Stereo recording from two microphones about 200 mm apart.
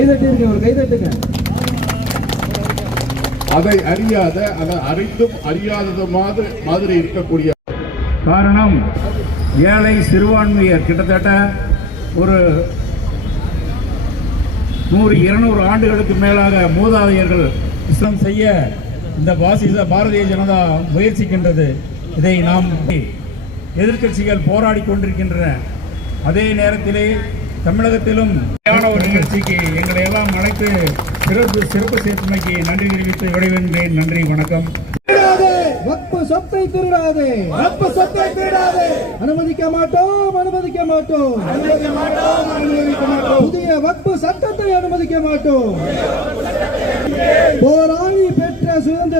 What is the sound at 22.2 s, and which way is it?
A man's voice, 75° left (ahead or behind).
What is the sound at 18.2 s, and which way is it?
A man's voice, 80° left.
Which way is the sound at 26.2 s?
75° left (ahead or behind).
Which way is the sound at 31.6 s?
65° right (ahead or behind).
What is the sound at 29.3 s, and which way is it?
Speech, 75° right (ahead or behind).